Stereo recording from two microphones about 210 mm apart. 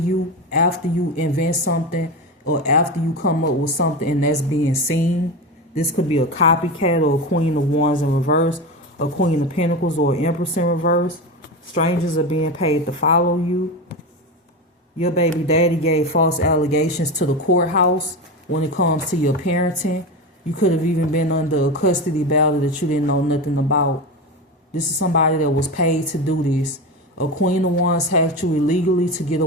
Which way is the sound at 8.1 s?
40° left (ahead or behind).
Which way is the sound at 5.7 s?
30° left (ahead or behind).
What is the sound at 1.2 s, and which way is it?
A woman's voice, 40° left (ahead or behind).